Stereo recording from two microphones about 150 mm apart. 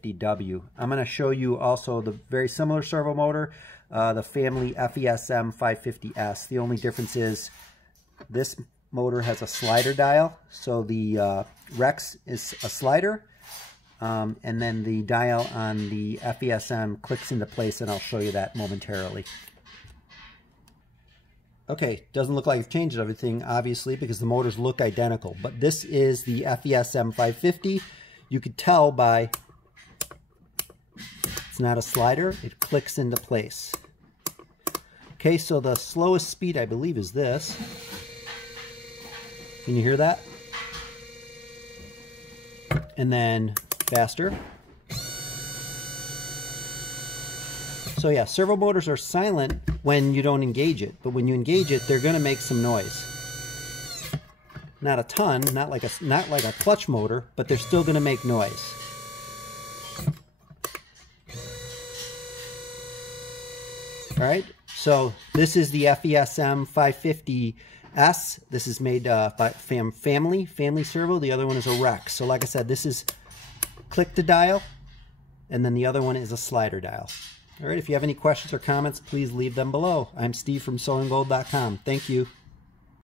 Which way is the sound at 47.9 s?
45° left (ahead or behind).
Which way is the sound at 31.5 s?
45° left (ahead or behind).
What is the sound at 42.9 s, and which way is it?
Speech, 40° left (ahead or behind).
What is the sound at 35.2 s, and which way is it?
Speech, 45° left (ahead or behind).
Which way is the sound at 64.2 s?
45° left (ahead or behind).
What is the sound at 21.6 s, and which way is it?
Speech, 35° left (ahead or behind).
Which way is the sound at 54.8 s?
45° left (ahead or behind).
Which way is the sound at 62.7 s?
35° right (ahead or behind).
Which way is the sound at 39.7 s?
40° left (ahead or behind).